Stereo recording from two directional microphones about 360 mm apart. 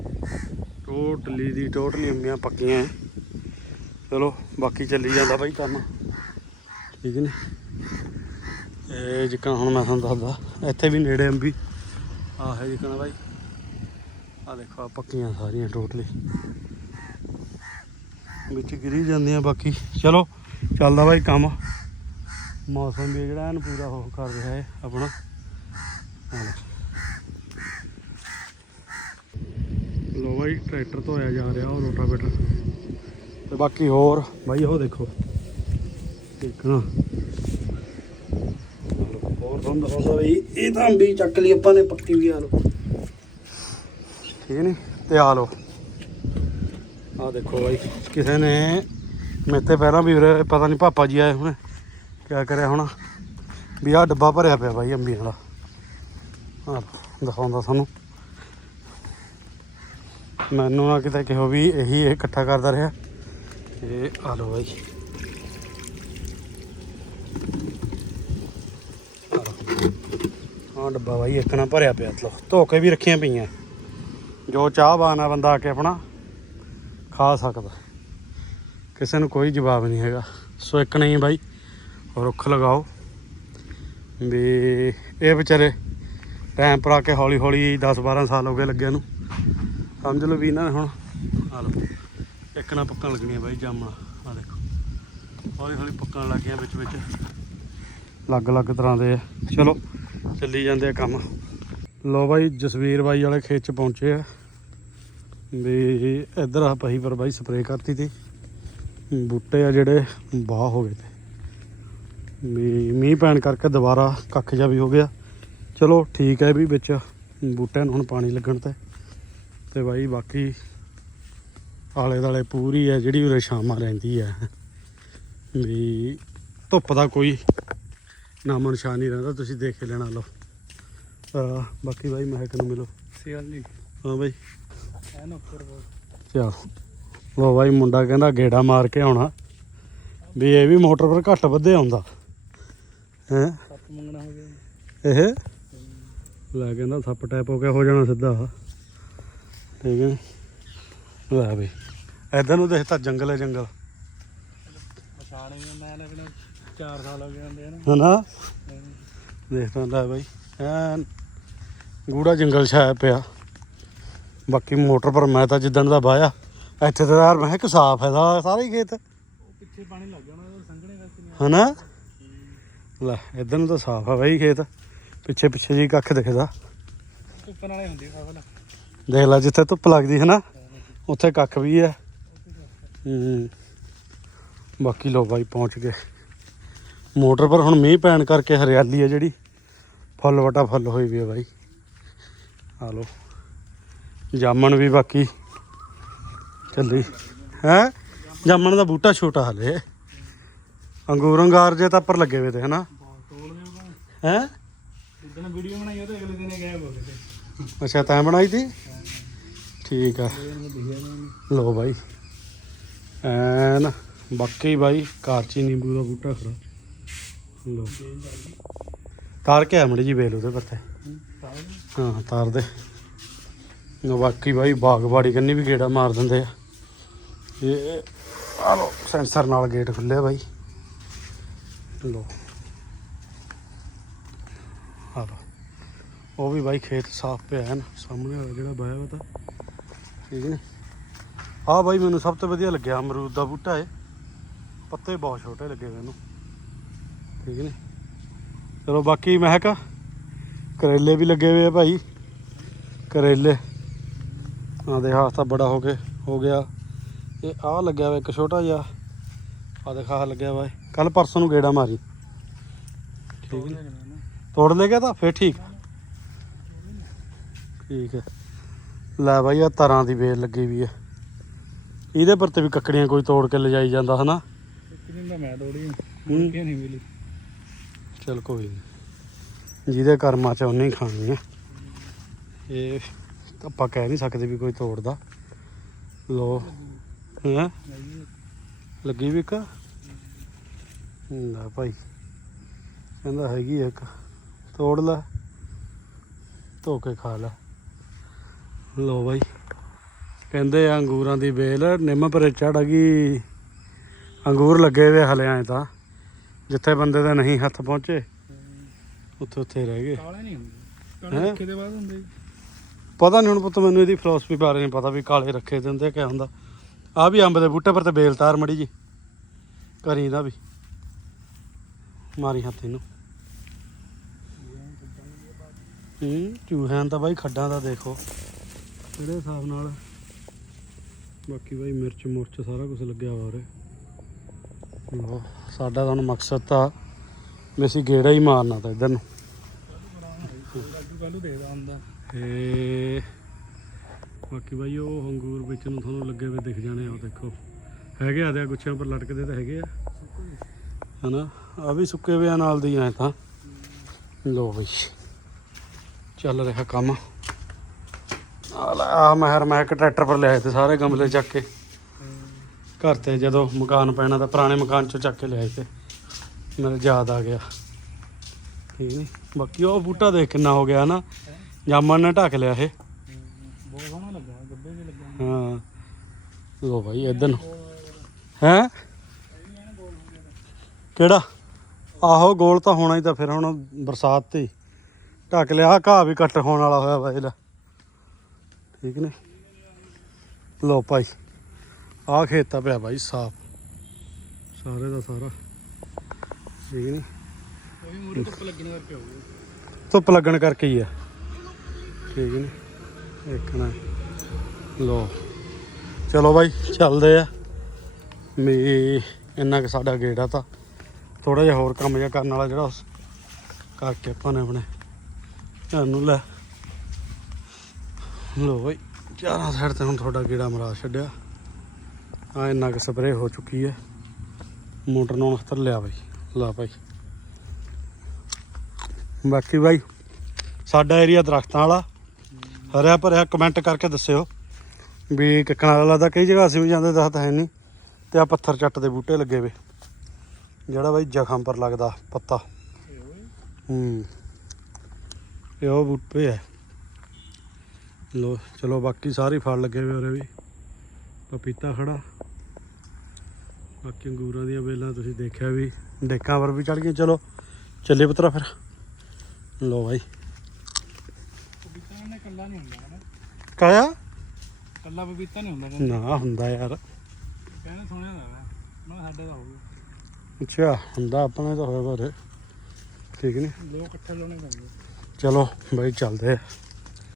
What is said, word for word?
Totally ਦੀ totally ਹੁੰਦੀਆਂ ਪੱਕੀਆਂ। ਚਲੋ ਬਾਕੀ ਚੱਲੀ ਜਾਂਦਾ ਬਾਈ ਕੰਮ, ਠੀਕ ਨੇ। ਇਹ ਜਿੱਕਣਾ ਹੁਣ ਮੈਂ ਤੁਹਾਨੂੰ ਦੱਸਦਾ, ਇੱਥੇ ਵੀ ਨੇੜੇ ਅੰਬੀ ਆਹ ਹੈ ਜਿੱਕਣਾ ਬਾਈ, ਆਹ ਦੇਖੋ ਪੱਕੀਆਂ ਸਾਰੀਆਂ ਟੋਟਲੀ, ਵਿੱਚ ਗਿਰੀ ਜਾਂਦੀਆਂ ਬਾਕੀ। ਚਲੋ ਚੱਲਦਾ ਬਾਈ ਕੰਮ। ਮੌਸਮ ਵੀ ਜਿਹੜਾ ਇਹਨੂੰ ਪੂਰਾ ਉਹ ਕਰ ਰਿਹਾ ਹੈ ਆਪਣਾ। ਲੋ ਬਾਈ ਟਰੈਕਟਰ ਧੋਇਆ ਜਾ ਰਿਹਾ ਉਹ ਰੋਟਾਵੇਟਰ, ਤੇ ਬਾਕੀ ਹੋਰ ਬਾਈ ਉਹ ਦੇਖੋ ਦੇਖਣਾ ਹੋਰ ਤੁਹਾਨੂੰ ਦੱਸਦਾ ਬਈ, ਇਹ ਤਾਂ ਅੰਬੀ ਚੱਕ ਲਈ ਆਪਾਂ ਨੇ ਪੱਕੀ ਵੀ। ਆ ਲੋ ਠੀਕ ਨੀ, ਤੇ ਆ ਲੋ ਆਹ ਦੇਖੋ ਬਾਈ, ਕਿਸੇ ਨੇ ਮੇਰੇ ਤੇ ਪਹਿਲਾਂ ਵੀ ਪਤਾ ਨਹੀਂ ਪਾਪਾ ਜੀ ਆਏ ਹੁਣ ਕਿਆ ਕਰਿਆ ਹੋਣਾ ਵੀ ਆਹ ਡੱਬਾ ਭਰਿਆ ਪਿਆ ਬਾਈ ਅੰਬੀ ਵਾਲਾ। ਆਹ ਦਿਖਾਉਂਦਾ ਤੁਹਾਨੂੰ, ਮੈਨੂੰ ਨਾ ਕਿਤੇ ਕਿਹੋ ਵੀ ਇਹੀ ਇਹ ਇਕੱਠਾ ਕਰਦਾ ਰਿਹਾ। ਤੇ ਆ ਲਓ ਬਾਈ, ਆਹ ਡੱਬਾ ਬਾਈ ਇੱਕ ਨਾ ਭਰਿਆ ਪਿਆ, ਚਲੋ ਧੋ ਕੇ ਵੀ ਰੱਖੀਆਂ ਪਈਆਂ, ਜੋ ਚਾਹਵਾਨ ਆ ਬੰਦਾ ਆ ਕੇ ਆਪਣਾ ਖਾ ਸਕਦਾ, ਕਿਸੇ ਨੂੰ ਕੋਈ ਜਵਾਬ ਨਹੀਂ ਹੈਗਾ। ਸੋ ਇੱਕ ਨਹੀਂ ਬਾਈ ਰੁੱਖ ਲਗਾਓ ਵੀ ਇਹ ਵਿਚਾਰੇ ਟਾਈਮ ਪਰ ਆ ਕੇ ਹੌਲੀ ਹੌਲੀ ਦਸ ਬਾਰਾਂ ਸਾਲ ਹੋ ਗਏ ਲੱਗਿਆ ਨੂੰ, ਸਮਝ ਲਓ ਵੀ ਇਹਨਾਂ ਨੇ ਹੁਣ ਆ ਲਓ ਇੱਕ ਨਾ ਪੱਕਣ ਲੱਗਣੀਆਂ ਬਾਈ ਜਾਮਣਾ। ਆਹ ਦੇਖੋ ਹੌਲੀ ਹੌਲੀ ਪੱਕਣ ਲੱਗ ਗਈਆਂ, ਵਿੱਚ ਵਿੱਚ ਅਲੱਗ ਅਲੱਗ ਤਰ੍ਹਾਂ ਦੇ ਆ। ਚਲੋ ਚੱਲੀ ਜਾਂਦੇ ਆ ਕੰਮ। ਲੋ ਬਾਈ ਜਸਵੀਰ ਬਾਈ ਵਾਲੇ ਖੇਤ 'ਚ ਪਹੁੰਚੇ ਆ ਵੀ ਇੱਧਰ ਆ ਪਹੀ ਪਰ ਬਾਈ ਸਪਰੇਅ ਕਰਤੀ ਤੀ, ਬੂਟੇ ਆ ਜਿਹੜੇ ਬਾਹ ਹੋ ਗਏ ਤੇ ਵੀ ਮੀਂਹ ਪੈਣ ਕਰਕੇ ਦੁਬਾਰਾ ਕੱਖ ਜਿਹਾ ਵੀ ਹੋ ਗਿਆ। ਚਲੋ ਠੀਕ ਹੈ ਵੀ ਵਿੱਚ ਬੂਟਿਆਂ ਨੂੰ ਹੁਣ ਪਾਣੀ ਲੱਗਣ ਤੇ ਤੇ ਬਾਈ ਬਾਕੀ ਆਲੇ ਦੁਆਲੇ ਪੂਰੀ ਹੈ ਜਿਹੜੀ ਉਰੇ ਛਾਵਾਂ ਰਹਿੰਦੀ ਹੈ ਵੀ ਧੁੱਪ ਦਾ ਕੋਈ ਨਾਮ ਨਿਸ਼ਾਨ ਨਹੀਂ ਰਹਿੰਦਾ, ਤੁਸੀਂ ਦੇਖ ਲੈਣਾ। ਲਓ ਬਾਕੀ ਬਾਈ ਮਹਿਕ ਨੂੰ ਮਿਲੋ। ਹਾਂ ਬਾਈ ਚਲੋ ਲੋ ਬਾਈ ਮੁੰਡਾ ਕਹਿੰਦਾ ਗੇੜਾ ਮਾਰ ਕੇ ਆਉਣਾ ਵੀ ਇਹ ਵੀ ਮੋਟਰ ਪਰ ਘੱਟ ਵੱਧੇ ਆਉਂਦਾ ਹੈ। ਇਹ ਲੈ ਕਹਿੰਦਾ ਸੱਪ ਟੈਪ ਹੋ ਗਿਆ ਹੋ ਜਾਣਾ ਸਿੱਧਾ, ਠੀਕ ਹੈ। ਲੈ ਬਈ ਇੱਧਰ ਨੂੰ ਦੇਖ ਤਾਂ ਜੰਗਲ ਹੈ ਜੰਗਲ, ਚਾਰ ਸਾਲ ਹੋ ਗਏ ਹੈ ਨਾ ਦੇਖਦਾ। ਲੈ ਬਾਈ ਐਨ ਗੂੜਾ ਜੰਗਲ ਛਾਇਆ ਪਿਆ। ਬਾਕੀ ਮੋਟਰ ਪਰ ਮੈਂ ਤਾਂ ਜਿੱਦਣ ਦਾ ਵਾਹਿਆ ਇੱਥੇ ਤਾਂ ਯਾਰ ਮੈਂ ਕਿ ਸਾਫ਼ ਹੈ ਸਾਰਾ ਹੀ ਖੇਤ, ਪਿੱਛੇ ਪਾਣੀ ਲੱਗ ਜਾਣਾ ਸੰਘਣੇ ਕਰਕੇ ਹੈ ਨਾ। ਲੈ ਇੱਧਰ ਨੂੰ ਤਾਂ ਸਾਫ਼ ਆ ਬਾਈ ਖੇਤ, ਪਿੱਛੇ ਪਿੱਛੇ ਜੀ ਕੱਖ ਦਿਖਦਾ। ਧੁੱਪ ਨਾਲੇ ਹੁੰਦੀ ਫਸਲ, ਦੇਖ ਲੈ ਜਿੱਥੇ ਧੁੱਪ ਲੱਗਦੀ ਹੈ ਨਾ ਉੱਥੇ ਕੱਖ ਵੀ ਹੈ। ਹੂੰ ਬਾਕੀ ਲੋ ਬਾਈ ਪਹੁੰਚ ਗਏ ਮੋਟਰ ਪਰ। ਹੁਣ ਮੀਂਹ ਪੈਣ ਕਰਕੇ ਹਰਿਆਲੀ ਹੈ ਜਿਹੜੀ ਫੁੱਲ ਵਟਾ ਫੁੱਲ ਹੋਈ ਵੀ ਹੈ ਬਾਈ। ਆ ਲੋ ਜਾਮਣ ਵੀ ਬਾਕੀ ਚੱਲੀ ਹੈ। ਜਾਮਣ ਦਾ ਬੂਟਾ ਛੋਟਾ ਹਲੇ, ਅੰਗੂਰ ਅੰਗਾਰ ਜੇ ਤਾਂ ਉੱਪਰ ਲੱਗੇ ਹੋਏ ਤੇ ਹੈ ਨਾ ਹੈ। ਵੀਡੀਓ ਬਣਾਈ ਉਹ ਅਗਲੇ ਦਿਨ ਗਾਇਬ ਹੋ ਗਏ। ਅੱਛਾ ਤੈਂ ਬਣਾਈ ਤੀ, ਠੀਕ ਆ। ਲੋ ਬਾਈ ਐਨ ਬਾਕੀ ਬਾਈ ਕਾਰਚੀ ਨਿੰਬੂ ਦਾ ਬੂਟਾ ਖੜਾ। ਲੋ ਤਾਰ ਕੇ ਆ ਮੜੀ ਜੀ ਵੇਲ ਉਹਦੇ ਪੱਤੇ, ਹਾਂ ਤਾਰ ਦੇ। ਬਾਕੀ ਬਾਈ ਬਾਗਬਾੜੀ ਕੰਨੀ ਵੀ ਗੇੜਾ ਮਾਰ ਦਿੰਦੇ ਆ। ਇਹ ਆ ਲੋ ਸੈਂਸਰ ਨਾਲ ਗੇਟ ਖੁੱਲਿਆ ਬਾਈ। ਲੋ ਆ ਲੋ ਉਹ ਵੀ ਬਾਈ ਖੇਤ ਸਾਫ਼ ਪਿਆ ਹੈ ਨਾ ਸਾਹਮਣੇ ਵਾਲਾ ਜਿਹੜਾ ਬਾਇਆ ਵਾ ਤਾਂ ਠੀਕ ਨੇ। ਆਹ ਬਾਈ ਮੈਨੂੰ ਸਭ ਤੋਂ ਵਧੀਆ ਲੱਗਿਆ ਅਮਰੂਦ ਦਾ ਬੂਟਾ ਏ, ਪੱਤੇ ਬਹੁਤ ਛੋਟੇ ਲੱਗੇ ਮੈਨੂੰ, ਠੀਕ ਨੇ। ਚਲੋ ਬਾਕੀ ਮਹਿਕ ਕਰੇਲੇ ਵੀ ਲੱਗੇ ਹੋਏ ਆ ਭਾਈ, ਕਰੇਲੇ ਆਹ ਦੇ ਹਾਥ ਤਾਂ ਬੜਾ ਹੋ ਕੇ ਹੋ ਗਿਆ। ਤੇ ਆਹ ਲੱਗਿਆ ਵਾ ਇੱਕ ਛੋਟਾ ਜਿਹਾ, ਆਹ ਦੇਖਾ ਲੱਗਿਆ ਵਾ, ਕੱਲ ਪਰਸੋਂ ਨੂੰ ਗੇੜਾ ਮਾਰੀ, ਠੀਕ ਹੈ। ਤੋੜ ਲੈ ਗਿਆ ਤਾਂ ਫਿਰ ਠੀਕ ਠੀਕ ਹੈ। ਲੈ ਬਾਈ ਆ ਤਰਾਂ ਦੀ ਵੇਲ ਲੱਗੀ ਵੀ ਹੈ, ਇਹਦੇ ਪਰ ਤੇ ਵੀ ਕੱਕੜੀਆਂ ਕੋਈ ਤੋੜ ਕੇ ਲਿਜਾਈ ਜਾਂਦਾ ਹਨਾ। ਮੈਂ ਤੋੜੀ ਨਹੀਂ ਮਿਲੀ, ਚਲ ਕੋਈ ਨਹੀਂ, ਜਿਹਦੇ ਕਰਮਾਂ ਚ ਉਹਨੇ ਹੀ ਖਾਣੀ ਹੈ। ਇਹ ਆਪਾਂ ਕਹਿ ਨਹੀਂ ਸਕਦੇ ਵੀ ਕੋਈ ਤੋੜਦਾ। ਲੋ ਹੈਂ ਲੱਗੀ ਵੀ ਇੱਕ ਲੈ ਭਾਈ, ਕਹਿੰਦਾ ਹੈਗੀ ਇੱਕ, ਤੋੜ ਲੈ ਧੋ ਕੇ ਖਾ ਲੈ। ਲੋ ਬਾਈ ਕਹਿੰਦੇ ਅੰਗੂਰਾਂ ਦੀ ਵੇਲ ਨਿੰਮ ਪਰ ਚੜ੍ਹ ਗਈ, ਅੰਗੂਰ ਲੱਗੇ ਵੇ ਹਲੇ ਆਏ ਤਾਂ, ਜਿੱਥੇ ਬੰਦੇ ਦੇ ਨਹੀਂ ਹੱਥ ਪਹੁੰਚੇ ਉੱਥੇ ਉੱਥੇ ਰਹਿ ਗਏ। ਪਤਾ ਨਹੀਂ ਹੁਣ ਪੁੱਤ ਮੈਨੂੰ ਇਹਦੀ ਫਿਲੋਸਫੀ ਬਾਰੇ ਨਹੀਂ ਪਤਾ ਵੀ ਕਾਲੇ ਰੱਖੇ ਦੇ ਹੁੰਦੇ ਕਿਆ ਹੁੰਦਾ। ਆਹ ਵੀ ਅੰਬ ਦੇ ਬੂਟੇ ਪਰ ਤੇ ਬੇਲ ਤਾਰ ਮੜੀ ਜੀ ਕਰੀ ਦਾ ਵੀ ਮਾਰੀ ਹੱਥ ਇਹਨੂੰ। ਹੂੰ ਚੂਹਿਆਂ ਤਾਂ ਬਾਈ ਖੱਡਾਂ ਦਾ ਦੇਖੋ ਕਿਹੜੇ ਹਿਸਾਬ ਨਾਲ। ਬਾਕੀ ਬਾਈ ਮਿਰਚ ਮੁਰਚ ਸਾਰਾ ਕੁਛ ਲੱਗਿਆ ਵਾ ਉਰੇ। ਸਾਡਾ ਤਾਂ ਮਕਸਦ ਤਾਂ ਵੀ ਅਸੀਂ ਗੇੜਾ ਹੀ ਮਾਰਨਾ ਤਾਂ ਇੱਧਰ ਨੂੰ। ਤੇ ਬਾਕੀ ਬਾਈ ਉਹ ਅੰਗੂਰ ਵਿੱਚ ਨੂੰ ਤੁਹਾਨੂੰ ਲੱਗੇ ਹੋਏ ਦਿਖ ਜਾਣੇ। ਉਹ ਦੇਖੋ ਹੈਗੇ ਆ ਦੇ ਗੁੱਛਿਆਂ ਪਰ ਲਟਕਦੇ ਤਾਂ ਹੈਗੇ ਆ ਹੈ ਨਾ। ਆ ਵੀ ਸੁੱਕੇ ਹੋਏ ਆ ਨਾਲ ਦੀ ਐ ਤਾਂ। ਲੋ ਬਈ ਚੱਲ ਰਿਹਾ ਕੰਮ। ਆ ਮਹਿਰ ਮੈਂ ਇੱਕ ਟਰੈਕਟਰ ਪਰ ਲਿਆਏ ਤੇ ਸਾਰੇ ਗਮਲੇ ਚੱਕ ਕੇ ਘਰ ਤੇ ਜਦੋਂ ਮਕਾਨ ਪੈਣਾ ਤਾਂ ਪੁਰਾਣੇ ਮਕਾਨ ਚੋਂ ਚੱਕ ਕੇ ਲਿਆਏ ਤੇ ਮੇਰੇ ਯਾਦ ਆ ਗਿਆ, ਠੀਕ ਨੀ। ਬਾਕੀ ਉਹ ਬੂਟਾ ਦੇਖ ਕਿੰਨਾ ਹੋ ਗਿਆ ਨਾ, ਜਾਮਣ ਨੇ ਢੱਕ ਲਿਆ ਇਹ, ਬਹੁਤ ਸੋਹਣਾ ਲੱਗਾ ਗੱਬੇ ਜਿਹੇ ਲੱਗਾ। ਹਾਂ ਲੋ ਭਾਈ ਇੱਧਰ ਨੂੰ ਹੈਂ ਕਿਹੜਾ ਆਹੋ ਗੋਲ ਤਾਂ ਹੋਣਾ ਹੀ ਤਾਂ ਫਿਰ ਹੁਣ ਬਰਸਾਤ ਤੇ ਢੱਕ ਲਿਆ। ਘਾਹ ਵੀ ਕੱਟ ਹੋਣ ਵਾਲਾ ਹੋਇਆ ਵਾ ਇਹਦਾ, ਠੀਕ ਨੇ। ਲੋ ਭਾਈ ਆਹ ਖੇਤਾ ਪਿਆ ਬਾਈ ਸਾਫ ਸਾਰੇ ਦਾ ਸਾਰਾ, ਠੀਕ ਨੀ। ਧੁੱਪ ਲੱਗਣ ਕਰਕੇ ਧੁੱਪ ਲੱਗਣ ਕਰਕੇ ਹੀ ਆ, ਠੀਕ ਨੀ। ਦੇਖਣਾ ਲੋ ਚਲੋ ਬਾਈ ਚੱਲਦੇ ਆ ਵੀ ਇੰਨਾ ਕੁ ਸਾਡਾ ਗੇੜਾ ਤਾਂ ਥੋੜ੍ਹਾ ਜਿਹਾ ਹੋਰ ਕੰਮ ਜਿਹਾ ਕਰਨ ਵਾਲਾ ਜਿਹੜਾ ਕਰਕੇ ਆਪਾਂ ਨੇ ਆਪਣੇ ਤੁਹਾਨੂੰ ਲੈ ਲੋ ਬਾਈ ਚਾਰਾਂ ਸਾਈਡ ਤੇ ਹੁਣ ਤੁਹਾਡਾ ਗੇੜਾ ਮਰਾ ਛੱਡਿਆ। ਆ ਇੰਨਾ ਕੁ ਸਪਰੇਅ ਹੋ ਚੁੱਕੀ ਹੈ, ਮੋਟਰ ਨੂੰ ਖਤਰ ਲਿਆ ਬਾਈ ਲਾ ਭਾਈ। ਬਾਕੀ ਬਾਈ ਸਾਡਾ ਏਰੀਆ ਦਰਖਤਾਂ ਵਾਲਾ ਹਰਿਆ ਭਰਿਆ, ਕਮੈਂਟ ਕਰਕੇ ਦੱਸਿਓ ਵੀ ਕਿੱਕਣਾ ਵਾਲਾ ਦਾ। ਕਈ ਜਗ੍ਹਾ ਅਸੀਂ ਵੀ ਜਾਂਦੇ ਦਰਖਤ ਹੈ ਨਹੀਂ, ਤੇ ਆ ਪੱਥਰ ਚੱਟ ਦੇ ਬੂਟੇ ਲੱਗੇ ਵੇ ਜਿਹੜਾ ਬਾਈ ਜ਼ਖਮ ਪਰ ਲੱਗਦਾ ਪੱਤਾ। ਹੂੰ ਇਹ ਉਹ ਬੂਟੇ ਹੈ। ਲੋ ਚਲੋ ਬਾਕੀ ਸਾਰੇ ਫਲ ਲੱਗੇ ਵੇ ਉਰੇ ਵੀ, ਪਪੀਤਾ ਖੜਾ। ਬਾਕੀ ਅੰਗੂਰਾਂ ਦੀਆਂ ਵੇਲਾਂ ਤੁਸੀਂ ਦੇਖਿਆ ਵੀ ਡੇਕਾਂ ਪਰ ਵੀ ਚੜ੍ਹ ਗਈਆਂ। ਚਲੋ ਚੱਲੇ ਪੁੱਤਰਾ ਫਿਰ। ਲੋ ਬਾਈ ਪਪੀਤਾ ਨੇ ਕੱਲਾ ਨਹੀਂ ਹੁੰਦਾ ਕਾਇਆ, ਕੱਲਾ ਪਪੀਤਾ ਨਹੀਂ ਹੁੰਦਾ ਨਾ, ਹੁੰਦਾ ਯਾਰ ਕਹਿੰਦੇ ਸੁਣਿਆ ਦਾ ਸਾਡੇ ਦਾ ਹੋਊਗਾ। ਅੱਛਾ ਹੁੰਦਾ ਆਪਣੇ ਤਾਂ ਹੋਇਆ ਬਾਰੇ, ਠੀਕ ਨੀ। ਲੋਕ ਇਕੱਠੇ ਲਾਉਣੇ ਪੈਂਦੇ। ਚਲੋ ਬਾਈ ਚੱਲਦੇ ਆ।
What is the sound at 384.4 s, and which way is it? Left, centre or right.
Speech, centre.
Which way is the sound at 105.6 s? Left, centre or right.
Centre.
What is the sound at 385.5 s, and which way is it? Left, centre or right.
Speech, centre.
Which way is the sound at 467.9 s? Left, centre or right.
Left.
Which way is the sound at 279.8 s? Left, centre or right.
Centre.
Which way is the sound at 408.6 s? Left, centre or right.
Centre.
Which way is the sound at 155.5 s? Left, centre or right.
Centre.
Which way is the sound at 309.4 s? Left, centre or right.
Centre.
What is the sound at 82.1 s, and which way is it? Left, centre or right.
Speech, centre.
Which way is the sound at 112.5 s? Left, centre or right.
Centre.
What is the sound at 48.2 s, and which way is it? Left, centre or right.
A man's voice, centre.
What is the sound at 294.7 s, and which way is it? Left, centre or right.
Speech, centre.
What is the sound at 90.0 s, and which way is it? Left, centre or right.
Speech, centre.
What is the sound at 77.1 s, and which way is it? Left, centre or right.
A man's voice, centre.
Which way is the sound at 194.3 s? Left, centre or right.
Centre.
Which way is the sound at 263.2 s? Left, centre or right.
Centre.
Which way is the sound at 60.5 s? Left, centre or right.
Centre.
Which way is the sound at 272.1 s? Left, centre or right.
Centre.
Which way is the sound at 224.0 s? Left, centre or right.
Centre.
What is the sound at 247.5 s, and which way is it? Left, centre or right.
Speech, centre.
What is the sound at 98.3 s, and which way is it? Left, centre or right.
Speech, centre.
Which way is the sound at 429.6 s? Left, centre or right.
Centre.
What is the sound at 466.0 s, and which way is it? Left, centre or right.
Speech, centre.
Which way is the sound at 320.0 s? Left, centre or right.
Centre.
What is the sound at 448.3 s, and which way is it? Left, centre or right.
Speech, centre.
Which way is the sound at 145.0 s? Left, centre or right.
Centre.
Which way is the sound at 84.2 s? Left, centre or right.
Centre.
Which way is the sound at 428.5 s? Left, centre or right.
Centre.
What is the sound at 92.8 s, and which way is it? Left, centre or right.
Speech, centre.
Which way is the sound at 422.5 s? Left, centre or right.
Centre.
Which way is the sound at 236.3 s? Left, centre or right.
Centre.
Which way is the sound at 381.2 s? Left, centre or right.
Centre.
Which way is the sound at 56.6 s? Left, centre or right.
Centre.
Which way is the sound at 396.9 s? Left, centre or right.
Centre.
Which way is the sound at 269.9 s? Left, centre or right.
Centre.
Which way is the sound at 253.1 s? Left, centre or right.
Centre.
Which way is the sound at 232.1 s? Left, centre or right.
Centre.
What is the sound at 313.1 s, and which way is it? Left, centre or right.
A man's voice, centre.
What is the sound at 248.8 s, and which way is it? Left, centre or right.
A man's voice, centre.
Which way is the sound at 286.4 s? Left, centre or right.
Centre.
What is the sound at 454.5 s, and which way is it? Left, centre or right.
A man's voice, right.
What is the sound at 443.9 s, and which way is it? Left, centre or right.
Typing, centre.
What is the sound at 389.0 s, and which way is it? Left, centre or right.
Speech, centre.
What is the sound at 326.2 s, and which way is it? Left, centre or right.
Speech, centre.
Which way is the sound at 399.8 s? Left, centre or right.
Centre.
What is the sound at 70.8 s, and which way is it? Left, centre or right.
Speech, centre.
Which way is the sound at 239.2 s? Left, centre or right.
Centre.